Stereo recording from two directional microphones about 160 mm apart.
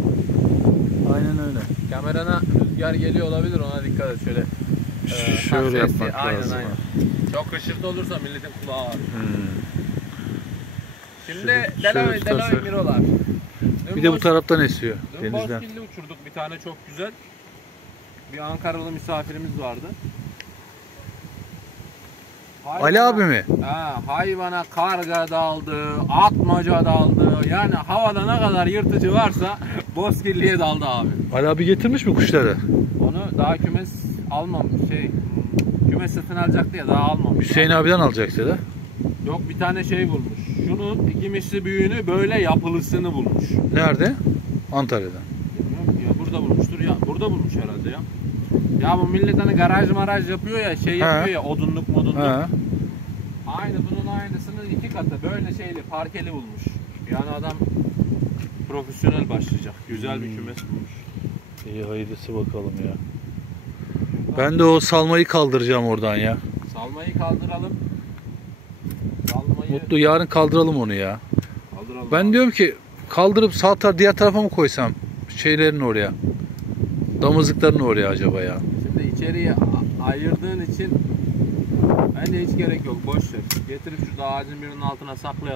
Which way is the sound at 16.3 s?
10° right (ahead or behind).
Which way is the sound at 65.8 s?
35° right (ahead or behind).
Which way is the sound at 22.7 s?
20° right (ahead or behind).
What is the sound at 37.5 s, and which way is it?
Speech, 30° right (ahead or behind).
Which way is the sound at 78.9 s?
15° right (ahead or behind).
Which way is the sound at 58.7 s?
10° right (ahead or behind).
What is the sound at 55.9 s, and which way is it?
Speech, 15° right (ahead or behind).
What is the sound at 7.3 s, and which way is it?
Speech, 25° right (ahead or behind).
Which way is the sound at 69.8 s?
35° right (ahead or behind).